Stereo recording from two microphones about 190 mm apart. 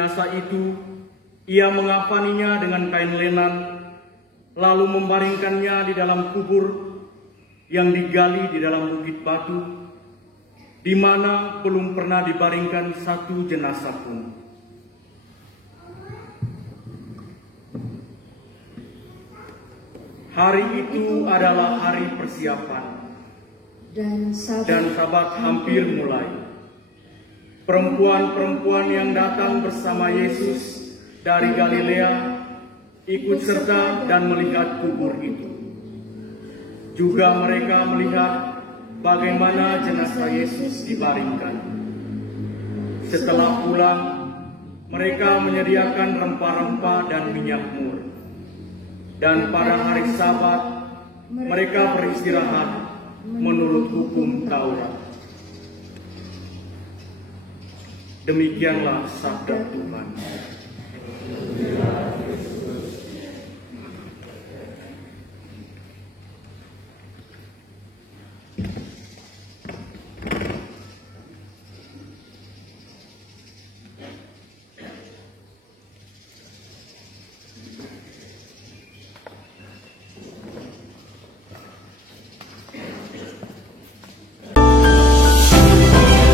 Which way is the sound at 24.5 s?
55° left (ahead or behind).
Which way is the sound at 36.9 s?
60° left (ahead or behind).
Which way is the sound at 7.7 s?
55° left (ahead or behind).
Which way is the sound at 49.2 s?
60° left (ahead or behind).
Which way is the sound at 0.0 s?
60° left (ahead or behind).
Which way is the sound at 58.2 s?
55° left (ahead or behind).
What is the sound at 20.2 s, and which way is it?
A man's voice, 60° left (ahead or behind).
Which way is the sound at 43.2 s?
60° left (ahead or behind).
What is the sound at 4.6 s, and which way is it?
A man's voice, 55° left (ahead or behind).